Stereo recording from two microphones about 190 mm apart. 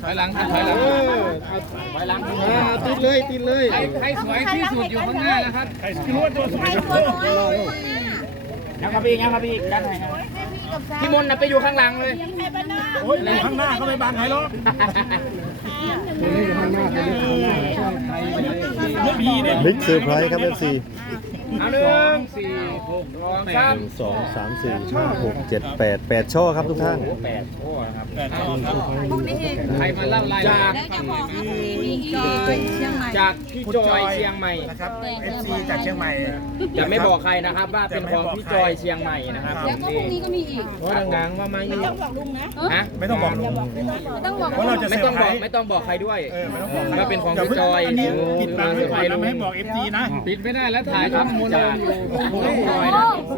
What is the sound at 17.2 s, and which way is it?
Speech, 30° right (ahead or behind).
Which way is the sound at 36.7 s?
60° left (ahead or behind).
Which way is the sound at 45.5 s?
60° left (ahead or behind).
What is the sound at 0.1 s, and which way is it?
Speech, 60° right (ahead or behind).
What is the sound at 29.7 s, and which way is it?
Speech, 60° right (ahead or behind).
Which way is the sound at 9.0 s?
40° left (ahead or behind).